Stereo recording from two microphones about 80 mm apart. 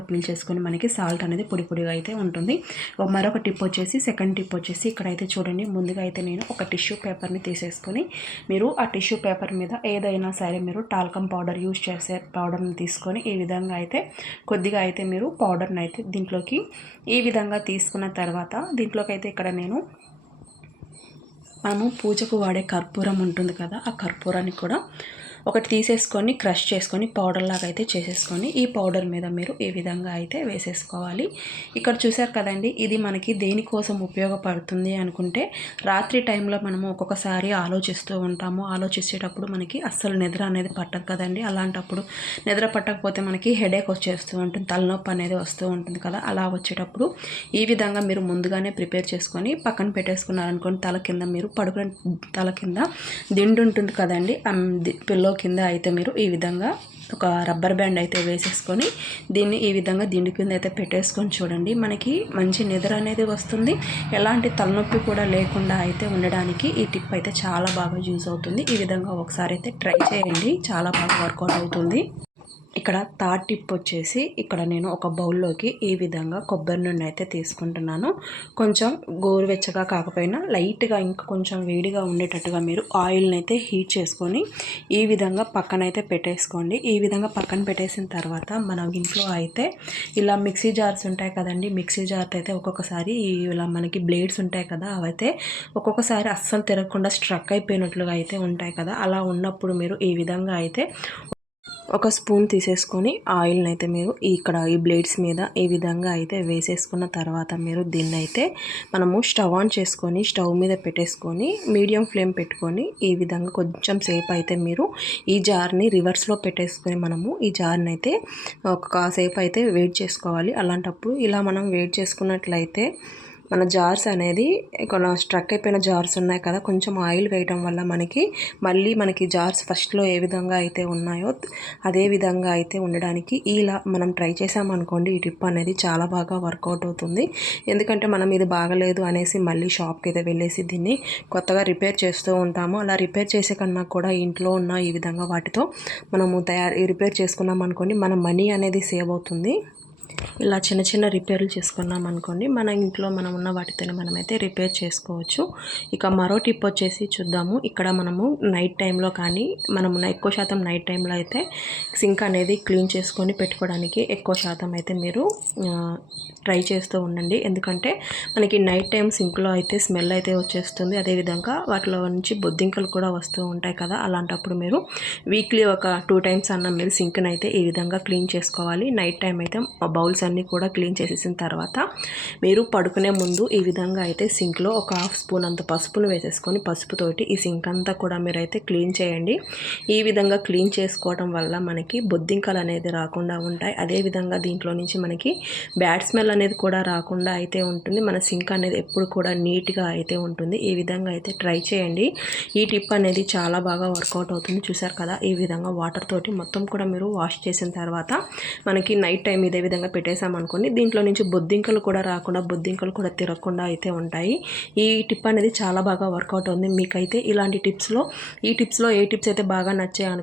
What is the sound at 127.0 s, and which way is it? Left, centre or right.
A woman's voice, left.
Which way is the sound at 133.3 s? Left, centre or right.
Left.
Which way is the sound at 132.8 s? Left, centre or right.
Left.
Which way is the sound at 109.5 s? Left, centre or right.
Left.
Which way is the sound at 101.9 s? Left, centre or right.
Left.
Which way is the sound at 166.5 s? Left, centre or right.
Left.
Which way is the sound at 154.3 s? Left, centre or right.
Left.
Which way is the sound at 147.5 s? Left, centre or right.
Left.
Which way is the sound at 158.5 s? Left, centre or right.
Left.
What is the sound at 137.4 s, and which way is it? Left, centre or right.
A woman's voice, left.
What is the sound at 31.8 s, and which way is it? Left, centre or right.
A woman's voice, left.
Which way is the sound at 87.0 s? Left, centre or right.
Left.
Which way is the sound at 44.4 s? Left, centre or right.
Left.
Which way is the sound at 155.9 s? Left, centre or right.
Left.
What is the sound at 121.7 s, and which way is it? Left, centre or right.
A woman's voice, left.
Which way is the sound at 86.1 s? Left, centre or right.
Left.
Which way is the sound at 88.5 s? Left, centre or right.
Left.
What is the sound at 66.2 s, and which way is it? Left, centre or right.
Speech, left.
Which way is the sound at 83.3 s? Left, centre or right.
Left.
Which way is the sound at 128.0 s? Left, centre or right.
Left.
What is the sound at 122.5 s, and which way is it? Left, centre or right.
A woman's voice, left.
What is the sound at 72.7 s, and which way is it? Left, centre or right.
Speech, left.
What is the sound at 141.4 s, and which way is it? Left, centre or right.
A woman's voice, left.